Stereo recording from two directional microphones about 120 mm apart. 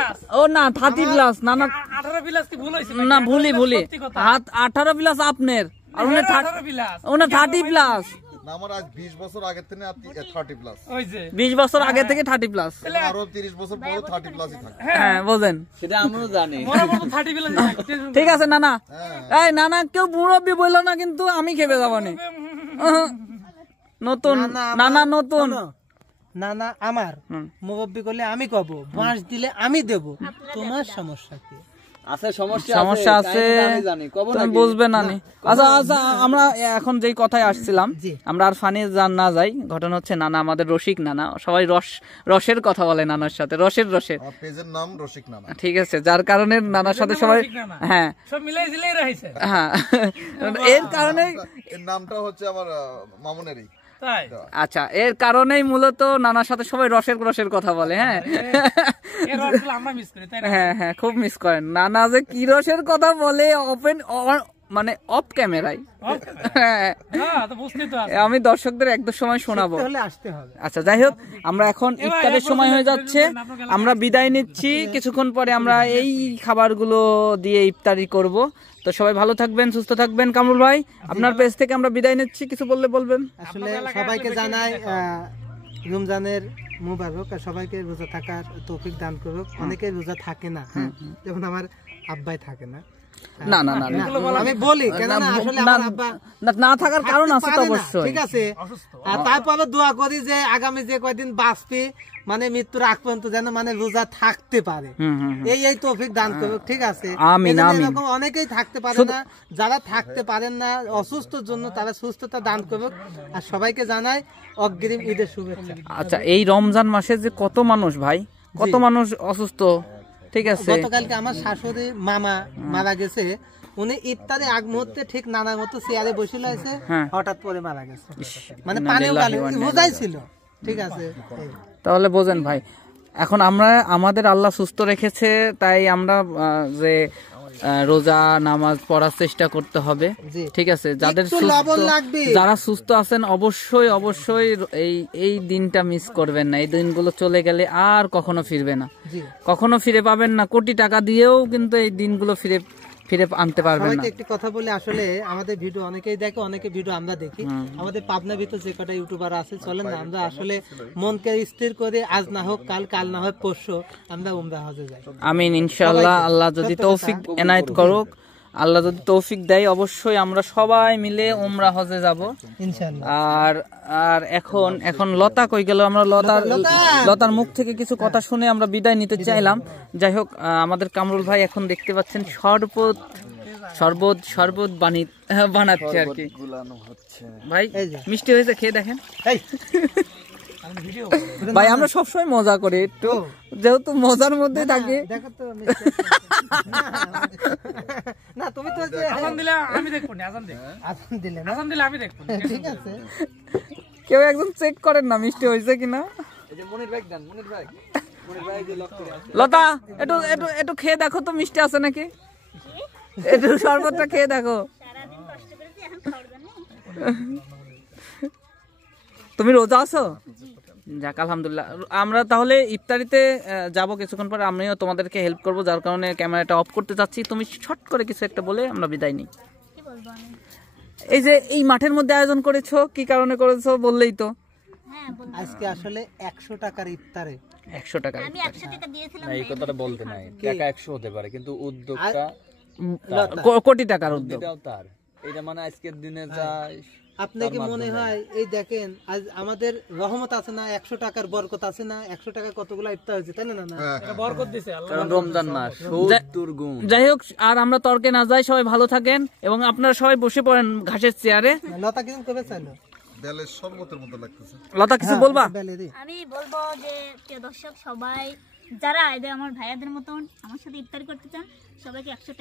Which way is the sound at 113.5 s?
40° right (ahead or behind).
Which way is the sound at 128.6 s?
35° right (ahead or behind).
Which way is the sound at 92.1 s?
35° right (ahead or behind).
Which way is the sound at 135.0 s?
15° left (ahead or behind).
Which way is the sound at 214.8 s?
25° right (ahead or behind).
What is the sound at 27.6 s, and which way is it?
Speech, 35° right (ahead or behind).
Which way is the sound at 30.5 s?
45° right (ahead or behind).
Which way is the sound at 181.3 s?
20° left (ahead or behind).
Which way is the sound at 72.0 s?
40° right (ahead or behind).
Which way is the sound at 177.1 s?
30° right (ahead or behind).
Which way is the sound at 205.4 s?
30° right (ahead or behind).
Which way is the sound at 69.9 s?
20° right (ahead or behind).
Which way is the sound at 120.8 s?
40° right (ahead or behind).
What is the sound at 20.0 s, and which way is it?
Speech, 20° right (ahead or behind).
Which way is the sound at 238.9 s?
30° right (ahead or behind).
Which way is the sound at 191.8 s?
50° right (ahead or behind).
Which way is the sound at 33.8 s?
35° right (ahead or behind).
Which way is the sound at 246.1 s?
45° right (ahead or behind).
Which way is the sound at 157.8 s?
60° right (ahead or behind).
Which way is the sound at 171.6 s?
10° left (ahead or behind).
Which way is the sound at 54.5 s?
5° left (ahead or behind).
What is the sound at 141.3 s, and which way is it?
Speech, 35° right (ahead or behind).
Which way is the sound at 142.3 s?
50° left (ahead or behind).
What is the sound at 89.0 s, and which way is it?
Speech, 25° right (ahead or behind).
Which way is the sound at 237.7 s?
5° right (ahead or behind).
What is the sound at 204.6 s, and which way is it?
Speech, 40° right (ahead or behind).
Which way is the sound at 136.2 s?
30° left (ahead or behind).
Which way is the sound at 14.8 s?
15° right (ahead or behind).